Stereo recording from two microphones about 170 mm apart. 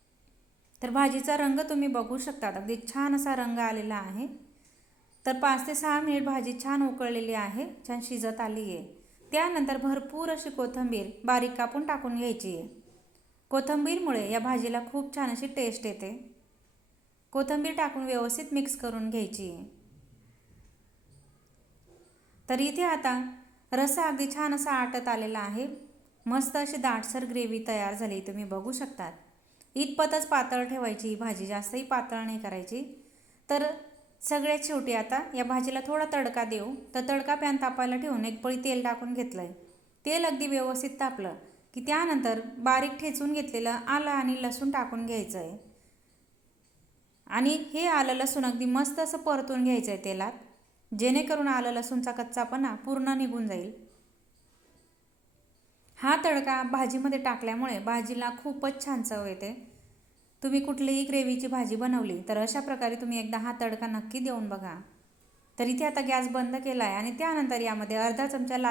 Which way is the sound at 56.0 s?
15° right (ahead or behind).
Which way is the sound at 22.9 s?
15° right (ahead or behind).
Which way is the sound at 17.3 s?
15° right (ahead or behind).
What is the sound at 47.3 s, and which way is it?
A woman's voice, 15° right (ahead or behind).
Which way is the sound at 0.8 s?
15° right (ahead or behind).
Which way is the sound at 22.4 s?
15° right (ahead or behind).